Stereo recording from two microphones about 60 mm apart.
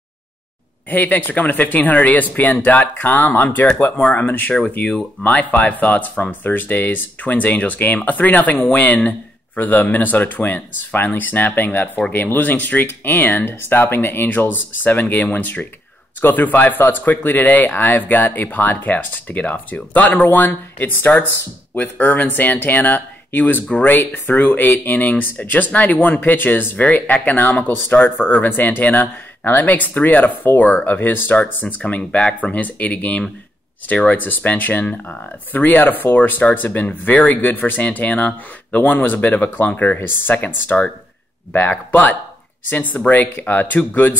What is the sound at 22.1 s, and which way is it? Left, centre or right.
Speech, left.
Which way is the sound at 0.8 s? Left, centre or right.
Left.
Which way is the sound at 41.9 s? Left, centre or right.
Left.